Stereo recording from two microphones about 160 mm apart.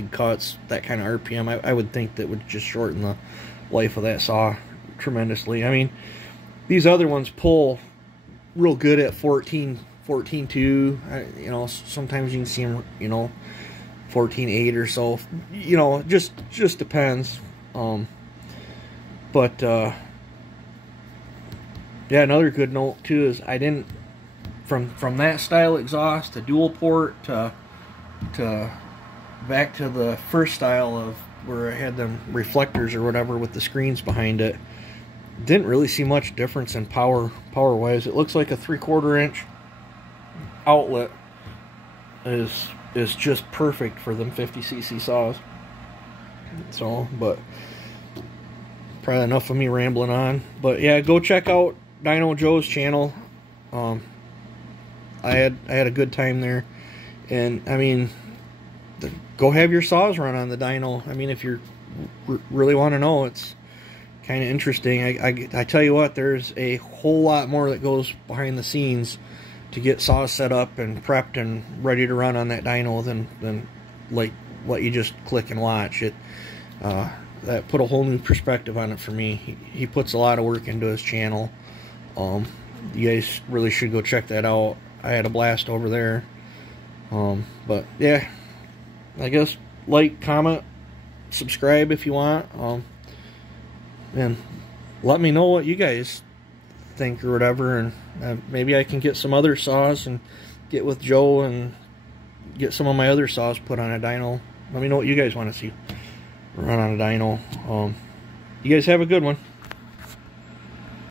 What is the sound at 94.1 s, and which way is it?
A man's voice, 30° left (ahead or behind).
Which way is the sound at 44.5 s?
15° left (ahead or behind).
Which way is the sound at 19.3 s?
15° left (ahead or behind).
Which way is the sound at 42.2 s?
15° left (ahead or behind).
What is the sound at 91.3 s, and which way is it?
Speech, 20° left (ahead or behind).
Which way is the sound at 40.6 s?
10° left (ahead or behind).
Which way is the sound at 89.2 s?
10° left (ahead or behind).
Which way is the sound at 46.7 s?
20° left (ahead or behind).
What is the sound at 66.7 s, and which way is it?
Speech, 20° left (ahead or behind).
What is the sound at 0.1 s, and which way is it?
Speech, 25° left (ahead or behind).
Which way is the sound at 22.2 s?
10° left (ahead or behind).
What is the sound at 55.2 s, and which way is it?
Speech, 20° left (ahead or behind).